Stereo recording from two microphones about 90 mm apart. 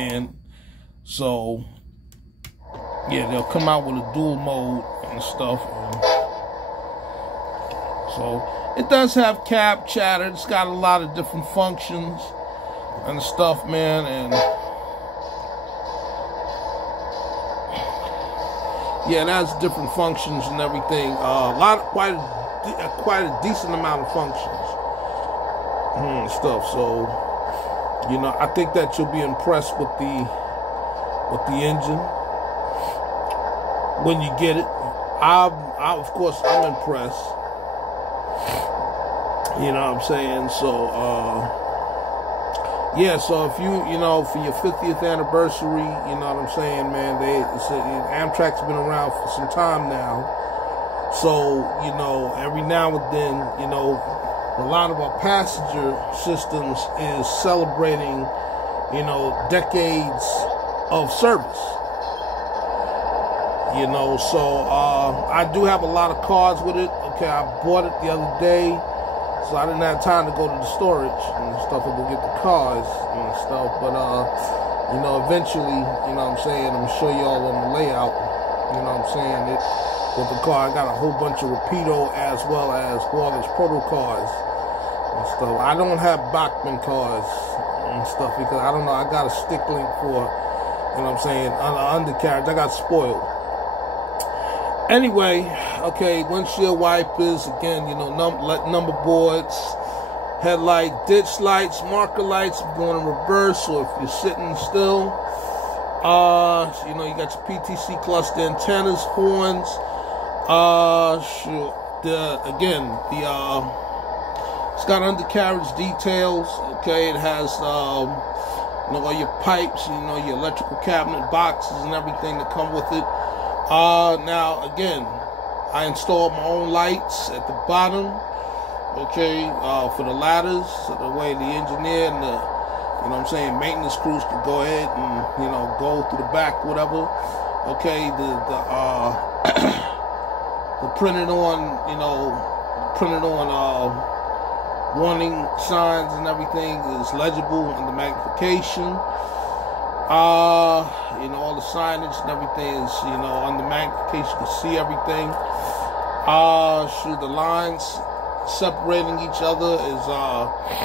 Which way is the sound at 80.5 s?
20° right (ahead or behind).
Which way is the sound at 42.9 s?
15° right (ahead or behind).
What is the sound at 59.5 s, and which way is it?
Speech, 20° right (ahead or behind).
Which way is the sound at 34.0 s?
10° right (ahead or behind).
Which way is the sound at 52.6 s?
15° right (ahead or behind).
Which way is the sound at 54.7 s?
15° right (ahead or behind).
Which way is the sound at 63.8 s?
Centre (ahead or behind).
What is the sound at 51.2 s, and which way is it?
Speech, 25° right (ahead or behind).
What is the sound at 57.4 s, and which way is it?
Speech, 15° right (ahead or behind).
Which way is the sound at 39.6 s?
10° right (ahead or behind).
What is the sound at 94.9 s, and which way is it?
Speech, 20° right (ahead or behind).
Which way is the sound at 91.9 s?
25° right (ahead or behind).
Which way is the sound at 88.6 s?
30° right (ahead or behind).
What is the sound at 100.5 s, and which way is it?
Speech, 5° right (ahead or behind).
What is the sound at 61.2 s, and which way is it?
Speech, 15° right (ahead or behind).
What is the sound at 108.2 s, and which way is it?
Speech, 5° right (ahead or behind).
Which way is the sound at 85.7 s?
25° right (ahead or behind).